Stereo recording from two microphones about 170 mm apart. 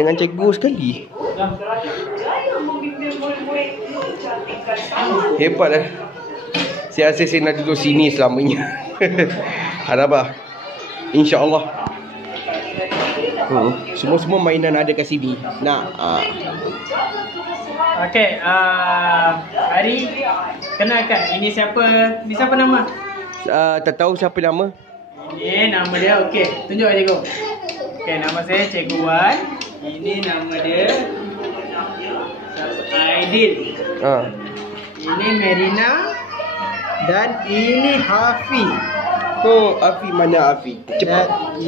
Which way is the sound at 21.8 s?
75° left (ahead or behind).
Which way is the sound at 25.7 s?
65° left (ahead or behind).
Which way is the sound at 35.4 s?
60° left (ahead or behind).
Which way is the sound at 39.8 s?
50° left (ahead or behind).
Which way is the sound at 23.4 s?
45° right (ahead or behind).